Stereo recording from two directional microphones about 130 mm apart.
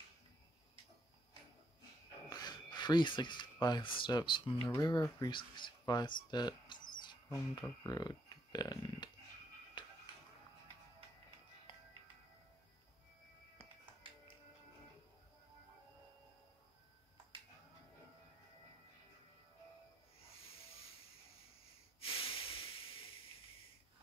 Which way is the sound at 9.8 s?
35° left (ahead or behind).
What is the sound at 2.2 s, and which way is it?
Speech, 30° left (ahead or behind).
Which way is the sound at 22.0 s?
45° left (ahead or behind).